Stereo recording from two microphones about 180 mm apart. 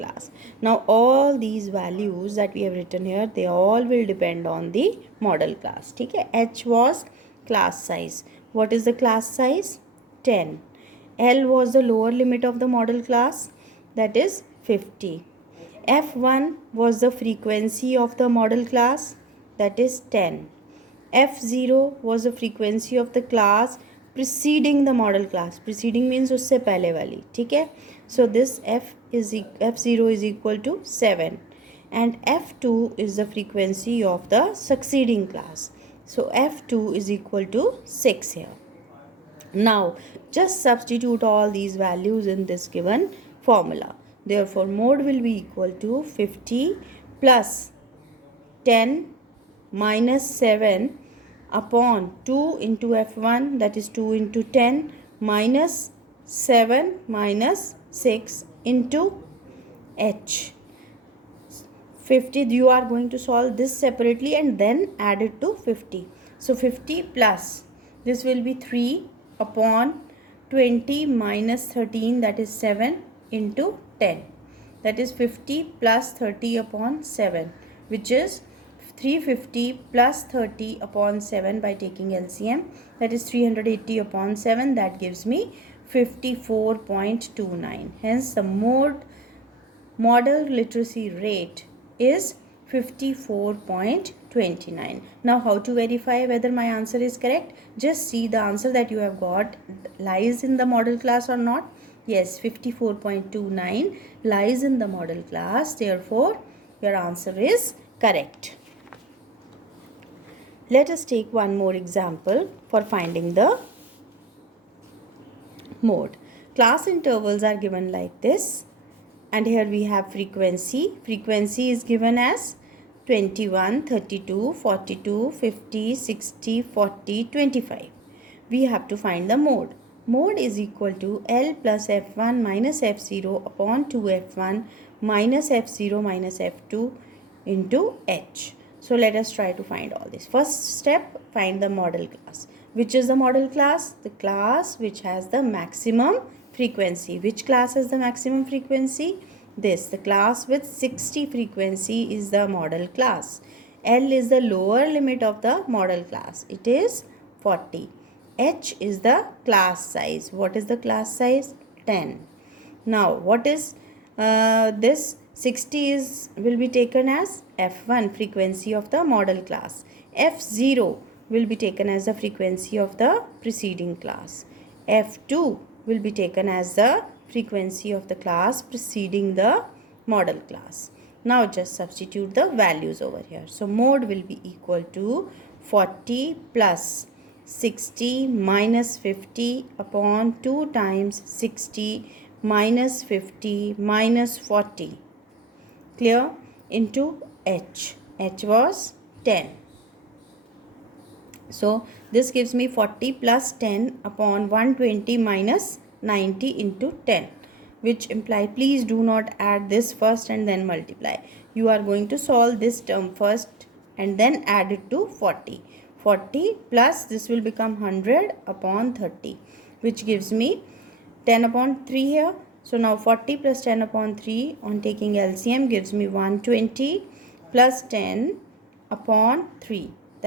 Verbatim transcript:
class. Now all these values that we have written here, they all will depend on the model class. ठीक है, H was class size. What is the class size? ten. L was the lower limit of the model class, that is fifty. F one was the frequency of the model class, that is ten. F zero was the frequency of the class preceding the model class. Preceding means उससे पहले वाली. ठीक है, so this F is F zero is equal to seven, and F two is the frequency of the succeeding class. So F two is equal to six here. Now just substitute all these values in this given formula. Therefore mode will be equal to fifty plus ten minus seven upon two into F one, that is two into ten, minus seven minus six into H. fifty, you are going to solve this separately and then add it to fifty. So fifty plus, this will be three upon twenty minus thirteen, that is seven into ten. That is fifty plus thirty upon seven, which is three hundred fifty plus thirty upon seven by taking L C M, that is three hundred eighty upon seven, that gives me fifty-four point two nine. Hence the mode model literacy rate is fifty-four point two nine. Now how to verify whether my answer is correct? Just see the answer that you have got lies in the model class or not. Yes, fifty-four point two nine lies in the model class. Therefore your answer is correct. Let us take one more example for finding the mode. Class intervals are given like this, and here we have frequency. Frequency is given as twenty-one, thirty-two, forty-two, fifty, sixty, forty, twenty-five. We have to find the mode. Mode is equal to L plus F one minus F zero upon two F one minus F zero minus F two into H. So let us try to find all this. First step, find the model class. Which is the model class? The class which has the maximum frequency. Which class has the maximum frequency? This. The class with sixty frequency is the model class. L is the lower limit of the model class. It is forty. H is the class size. What is the class size? ten. Now what is uh, this? sixty is will be taken as F one, frequency of the model class. F zero will be taken as the frequency of the preceding class. F two will be taken as the frequency of the class preceding the model class. Now just substitute the values over here. So mode will be equal to forty plus sixty minus fifty upon two times sixty minus fifty minus forty. Clear? Into H. H was ten. So this gives me forty plus ten upon one hundred twenty minus ninety into ten, which imply, please do not add this first and then multiply. You are going to solve this term first and then add it to forty. forty plus this will become one hundred upon thirty, which gives me ten upon three here. So now forty plus ten upon three on taking L C M gives me one hundred twenty plus ten upon three.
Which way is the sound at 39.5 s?
45° right (ahead or behind).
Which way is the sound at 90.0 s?
55° right (ahead or behind).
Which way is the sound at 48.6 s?
50° right (ahead or behind).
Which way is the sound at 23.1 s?
45° right (ahead or behind).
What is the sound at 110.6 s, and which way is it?
A woman's voice, 45° right (ahead or behind).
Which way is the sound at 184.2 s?
50° right (ahead or behind).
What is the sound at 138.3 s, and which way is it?
A woman's voice, 50° right (ahead or behind).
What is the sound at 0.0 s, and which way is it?
A woman's voice, 45° right (ahead or behind).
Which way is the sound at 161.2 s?
50° right (ahead or behind).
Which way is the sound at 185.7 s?
50° right (ahead or behind).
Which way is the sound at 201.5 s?
50° right (ahead or behind).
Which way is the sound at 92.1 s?
55° right (ahead or behind).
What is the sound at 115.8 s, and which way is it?
A woman's voice, 40° right (ahead or behind).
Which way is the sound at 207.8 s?
50° right (ahead or behind).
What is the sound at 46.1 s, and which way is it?
A woman's voice, 45° right (ahead or behind).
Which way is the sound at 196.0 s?
55° right (ahead or behind).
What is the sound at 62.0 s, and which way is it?
A woman's voice, 50° right (ahead or behind).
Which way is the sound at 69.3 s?
55° right (ahead or behind).